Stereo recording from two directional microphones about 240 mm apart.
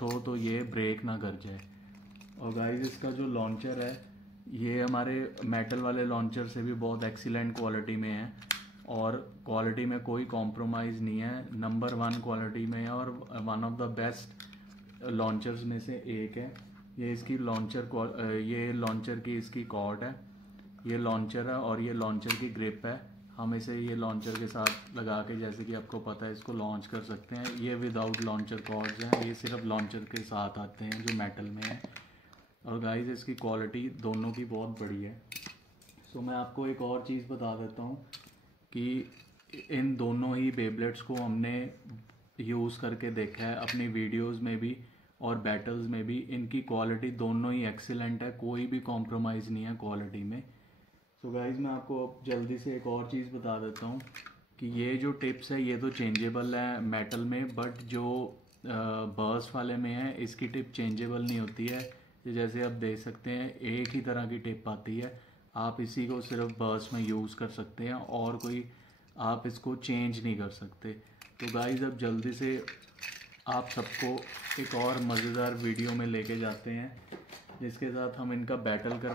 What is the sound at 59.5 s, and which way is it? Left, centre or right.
Speech, left.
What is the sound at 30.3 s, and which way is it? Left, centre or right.
Speech, left.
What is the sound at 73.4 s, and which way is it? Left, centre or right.
Speech, centre.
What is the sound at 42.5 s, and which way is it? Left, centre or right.
Speech, left.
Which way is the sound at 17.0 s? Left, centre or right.
Left.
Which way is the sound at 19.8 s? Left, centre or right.
Left.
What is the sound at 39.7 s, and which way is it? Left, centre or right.
Speech, left.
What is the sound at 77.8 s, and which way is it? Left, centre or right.
Speech, left.